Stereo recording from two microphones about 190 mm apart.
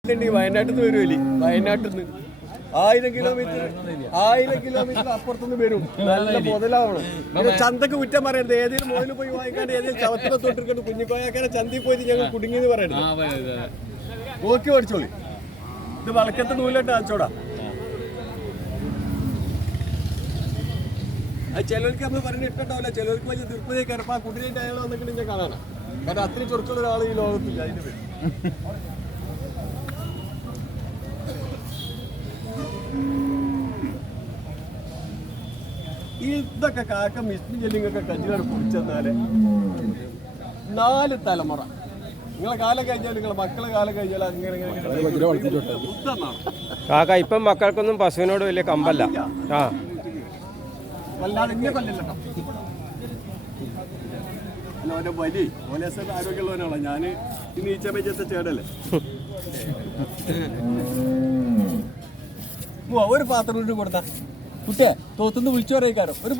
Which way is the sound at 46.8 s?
Centre (ahead or behind).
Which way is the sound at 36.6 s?
5° left (ahead or behind).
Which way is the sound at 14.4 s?
20° left (ahead or behind).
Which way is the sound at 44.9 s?
30° right (ahead or behind).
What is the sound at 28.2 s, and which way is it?
Speech, 50° left (ahead or behind).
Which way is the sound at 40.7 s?
25° left (ahead or behind).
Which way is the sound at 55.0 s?
15° right (ahead or behind).